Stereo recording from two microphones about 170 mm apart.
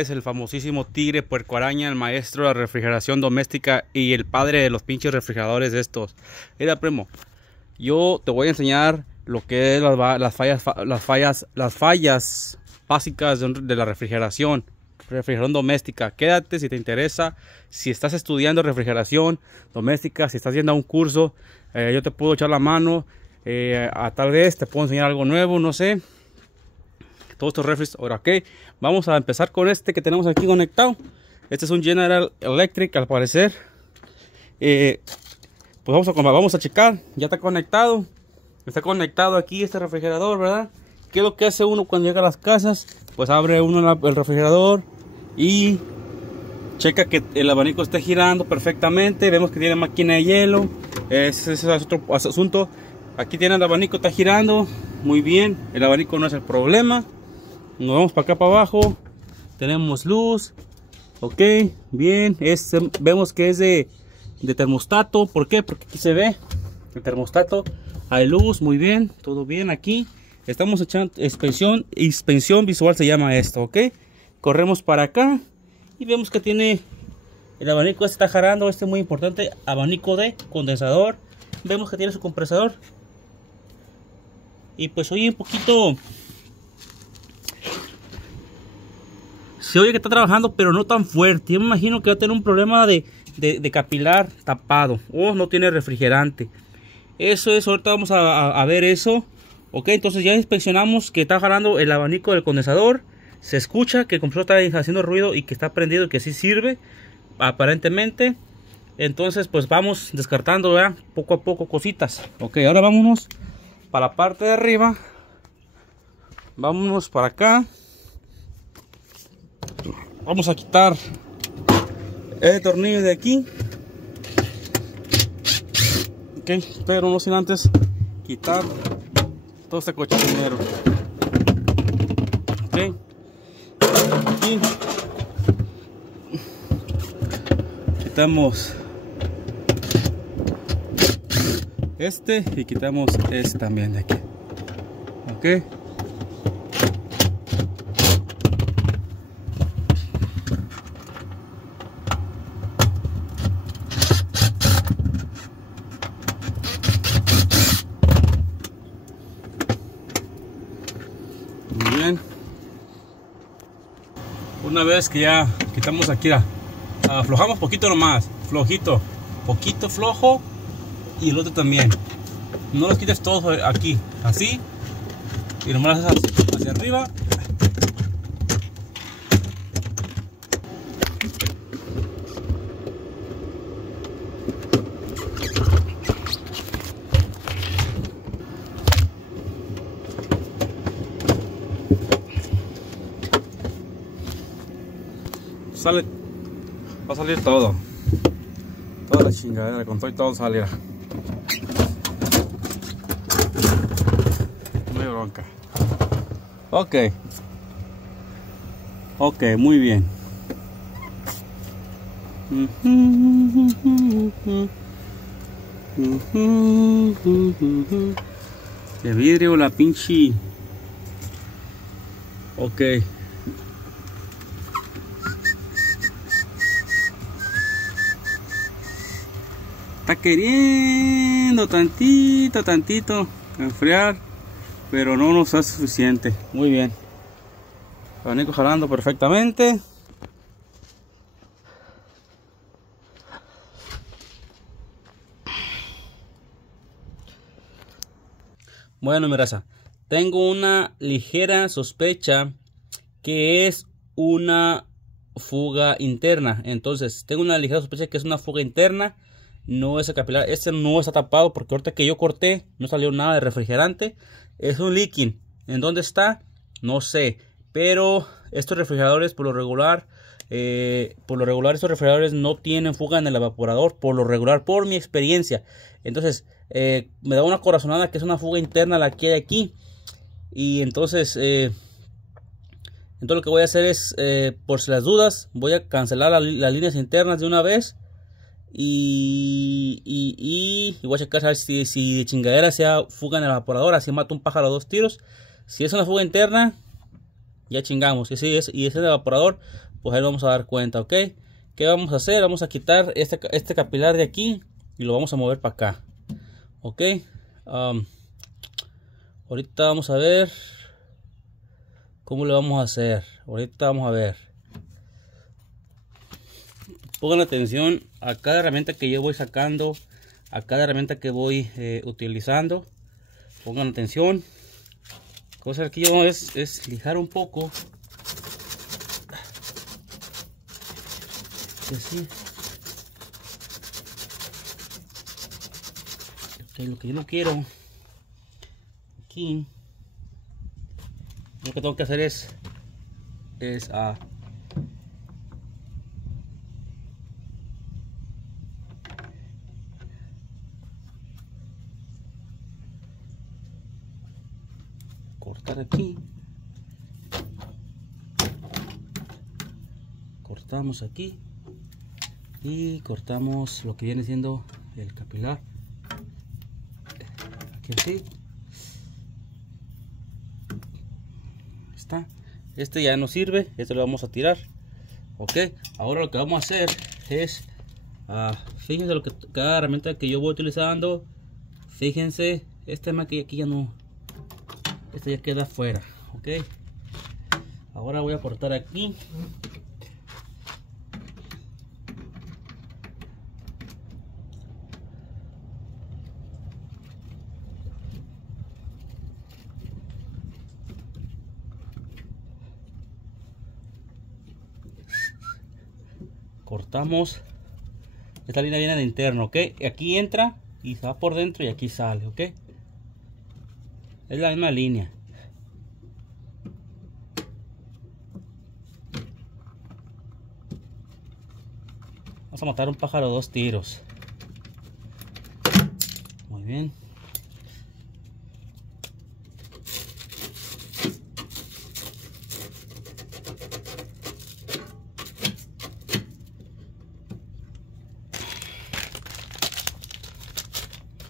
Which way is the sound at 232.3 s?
15° right (ahead or behind).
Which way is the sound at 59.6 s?
30° right (ahead or behind).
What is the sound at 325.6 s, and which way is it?
Speech, 65° right (ahead or behind).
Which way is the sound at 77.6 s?
20° right (ahead or behind).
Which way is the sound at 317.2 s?
40° right (ahead or behind).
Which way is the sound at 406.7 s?
55° right (ahead or behind).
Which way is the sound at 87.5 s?
35° right (ahead or behind).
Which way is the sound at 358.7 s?
20° right (ahead or behind).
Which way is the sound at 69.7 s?
65° right (ahead or behind).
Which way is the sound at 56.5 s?
20° right (ahead or behind).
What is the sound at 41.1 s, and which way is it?
A man's voice, 25° right (ahead or behind).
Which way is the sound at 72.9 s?
65° right (ahead or behind).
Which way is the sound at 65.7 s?
20° right (ahead or behind).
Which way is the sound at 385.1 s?
55° right (ahead or behind).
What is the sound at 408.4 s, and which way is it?
Speech, 55° right (ahead or behind).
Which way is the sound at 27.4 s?
5° left (ahead or behind).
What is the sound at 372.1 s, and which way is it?
A woman's voice, 70° right (ahead or behind).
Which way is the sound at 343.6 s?
85° right.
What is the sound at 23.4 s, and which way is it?
Speech, 10° right (ahead or behind).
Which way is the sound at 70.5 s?
45° right (ahead or behind).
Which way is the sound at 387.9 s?
50° right (ahead or behind).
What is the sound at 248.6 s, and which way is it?
Speech, 25° right (ahead or behind).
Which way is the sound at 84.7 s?
40° right (ahead or behind).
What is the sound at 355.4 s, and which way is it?
Speech, 75° right (ahead or behind).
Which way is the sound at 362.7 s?
70° right (ahead or behind).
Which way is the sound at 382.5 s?
60° right (ahead or behind).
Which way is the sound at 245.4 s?
20° right (ahead or behind).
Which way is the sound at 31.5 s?
Centre (ahead or behind).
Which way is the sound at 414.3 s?
60° right (ahead or behind).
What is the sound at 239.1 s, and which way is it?
Speech, 35° right (ahead or behind).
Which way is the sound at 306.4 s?
30° right (ahead or behind).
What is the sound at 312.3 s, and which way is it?
Speech, 30° right (ahead or behind).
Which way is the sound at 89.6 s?
25° right (ahead or behind).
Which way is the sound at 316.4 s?
40° right (ahead or behind).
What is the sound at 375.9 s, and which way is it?
Speech, 60° right (ahead or behind).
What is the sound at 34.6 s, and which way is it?
Speech, 50° right (ahead or behind).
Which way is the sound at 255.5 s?
30° right (ahead or behind).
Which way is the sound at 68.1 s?
50° right (ahead or behind).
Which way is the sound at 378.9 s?
50° right (ahead or behind).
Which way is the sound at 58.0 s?
50° right (ahead or behind).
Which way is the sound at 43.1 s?
30° right (ahead or behind).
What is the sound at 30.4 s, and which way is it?
Speech, 35° right (ahead or behind).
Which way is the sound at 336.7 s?
65° right (ahead or behind).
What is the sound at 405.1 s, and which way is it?
Whistling, 60° right (ahead or behind).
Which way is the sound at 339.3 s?
40° right (ahead or behind).